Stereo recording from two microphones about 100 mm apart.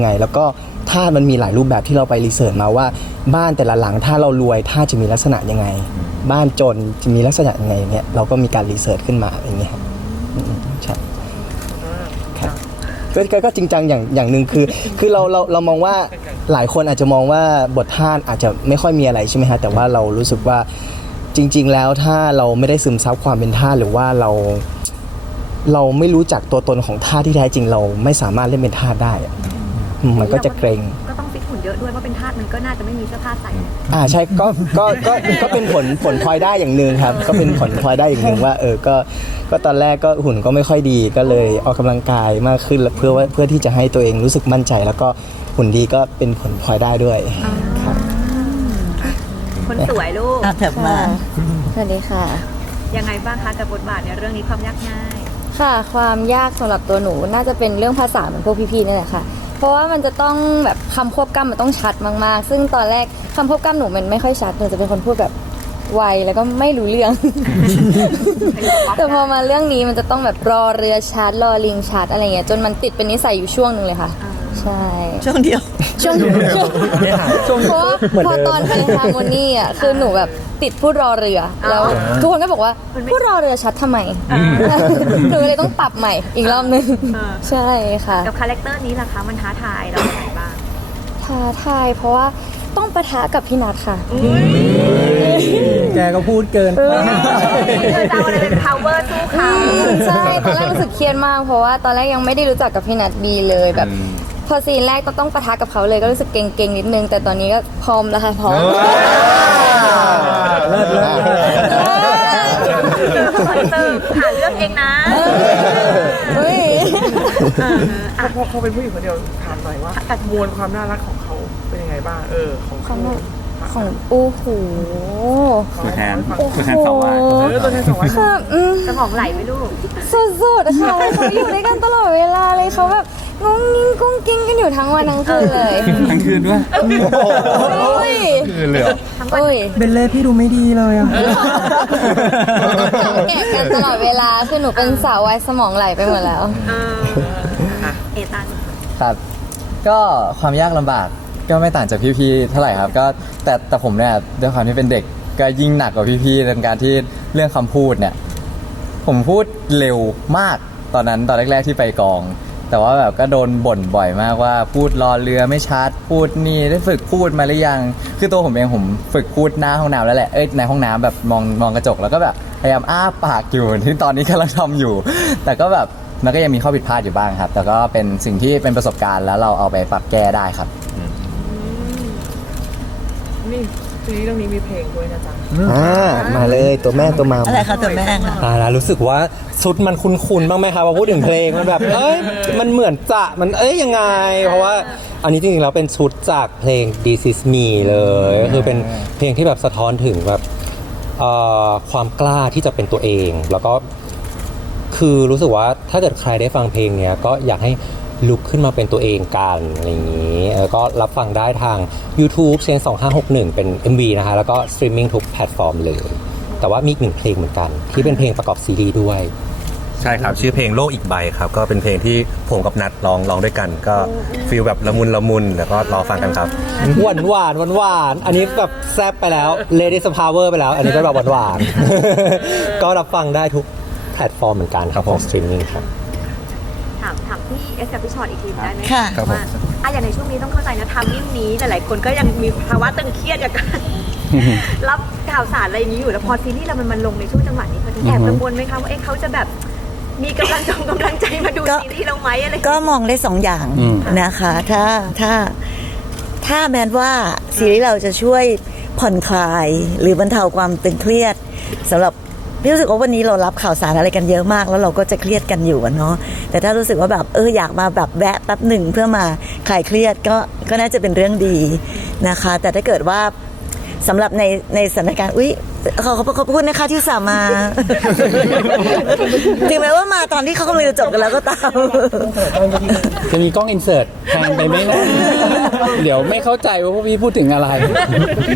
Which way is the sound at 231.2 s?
35° right (ahead or behind).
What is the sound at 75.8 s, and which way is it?
Speech, 40° right (ahead or behind).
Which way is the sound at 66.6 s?
40° right (ahead or behind).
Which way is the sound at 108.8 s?
30° right (ahead or behind).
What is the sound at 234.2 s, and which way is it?
Speech, 45° right (ahead or behind).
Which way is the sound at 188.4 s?
25° right (ahead or behind).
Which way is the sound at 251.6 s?
15° right (ahead or behind).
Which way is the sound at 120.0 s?
10° right (ahead or behind).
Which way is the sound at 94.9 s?
40° right (ahead or behind).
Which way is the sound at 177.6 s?
40° right (ahead or behind).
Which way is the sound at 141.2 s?
40° right (ahead or behind).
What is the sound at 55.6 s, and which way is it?
Speech, 40° right (ahead or behind).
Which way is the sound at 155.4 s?
40° right (ahead or behind).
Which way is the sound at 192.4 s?
45° right (ahead or behind).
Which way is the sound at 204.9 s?
50° right (ahead or behind).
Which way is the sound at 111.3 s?
30° right (ahead or behind).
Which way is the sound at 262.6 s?
15° right (ahead or behind).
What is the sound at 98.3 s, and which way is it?
Speech, 5° right (ahead or behind).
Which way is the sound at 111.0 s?
40° right (ahead or behind).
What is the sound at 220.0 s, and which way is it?
Speech, 20° right (ahead or behind).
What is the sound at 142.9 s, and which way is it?
Speech, 40° right (ahead or behind).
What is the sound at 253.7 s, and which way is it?
A woman's voice, 40° right (ahead or behind).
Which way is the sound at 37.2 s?
35° right (ahead or behind).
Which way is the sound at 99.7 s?
40° right (ahead or behind).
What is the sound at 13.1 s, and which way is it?
Speech, 50° right (ahead or behind).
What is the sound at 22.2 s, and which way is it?
Speech, 50° right (ahead or behind).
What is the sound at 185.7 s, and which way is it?
Speech, 35° right (ahead or behind).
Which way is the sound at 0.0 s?
50° right (ahead or behind).